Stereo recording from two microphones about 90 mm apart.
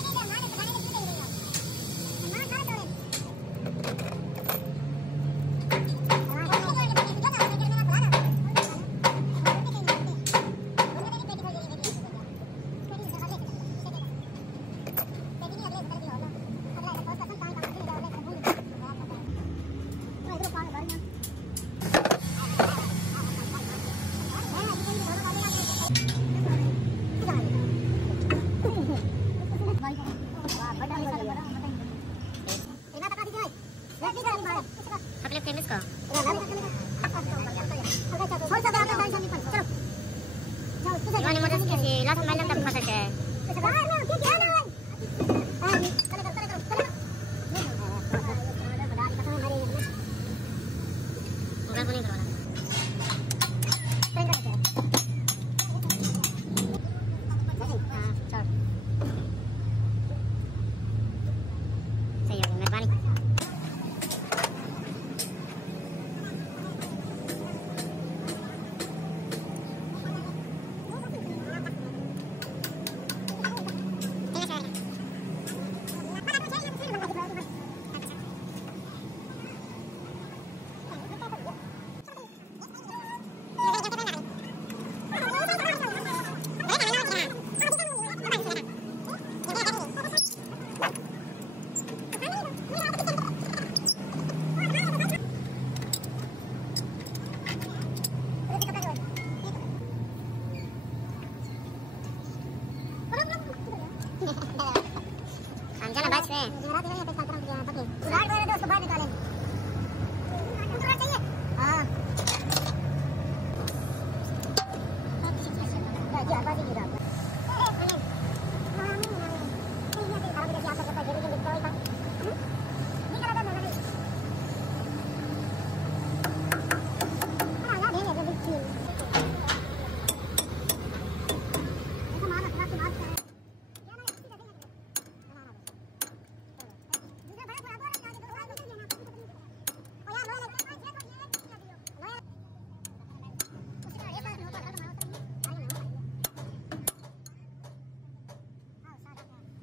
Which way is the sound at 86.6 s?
Centre (ahead or behind).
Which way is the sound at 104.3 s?
45° right (ahead or behind).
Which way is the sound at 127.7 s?
45° left (ahead or behind).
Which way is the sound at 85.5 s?
35° left (ahead or behind).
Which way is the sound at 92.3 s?
35° left (ahead or behind).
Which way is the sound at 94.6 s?
25° left (ahead or behind).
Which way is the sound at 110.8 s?
35° left (ahead or behind).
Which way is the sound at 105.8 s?
5° left (ahead or behind).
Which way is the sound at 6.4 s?
55° left (ahead or behind).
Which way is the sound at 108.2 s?
20° right (ahead or behind).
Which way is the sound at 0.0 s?
60° left (ahead or behind).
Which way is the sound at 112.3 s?
40° left (ahead or behind).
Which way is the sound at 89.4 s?
Centre (ahead or behind).